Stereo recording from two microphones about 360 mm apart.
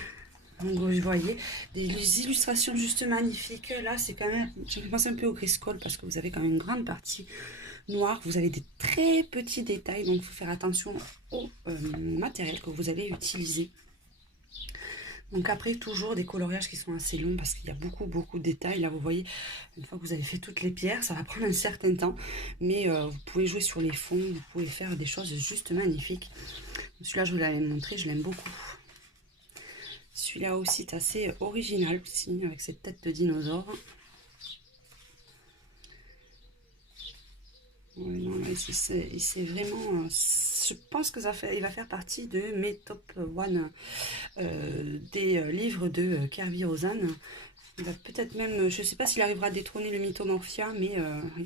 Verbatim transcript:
Donc vous voyez, des illustrations juste magnifiques. Là, c'est quand même, je pense un peu au Grayskull parce que vous avez quand même une grande partie noire. Vous avez des très petits détails, donc il faut faire attention au euh, matériel que vous allez utiliser. Donc après, toujours des coloriages qui sont assez longs parce qu'il y a beaucoup, beaucoup de détails. Là, vous voyez, une fois que vous avez fait toutes les pierres, ça va prendre un certain temps. Mais euh, vous pouvez jouer sur les fonds, vous pouvez faire des choses juste magnifiques. Celui-là, je vous l'avais montré, je l'aime beaucoup. Celui-là aussi est assez original aussi, avec cette tête de dinosaure. Ouais, non, là, ici, c'est vraiment... Je pense que ça fait, il va faire partie de mes top one euh, des livres de Kerby Ozan. Il va peut-être même... Je ne sais pas s'il arrivera à détrôner le Mythomorphia, mais euh,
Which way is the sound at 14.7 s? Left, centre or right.
Centre.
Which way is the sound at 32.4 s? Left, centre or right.
Right.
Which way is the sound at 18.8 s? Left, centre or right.
Right.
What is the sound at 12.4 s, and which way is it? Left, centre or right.
Speech, centre.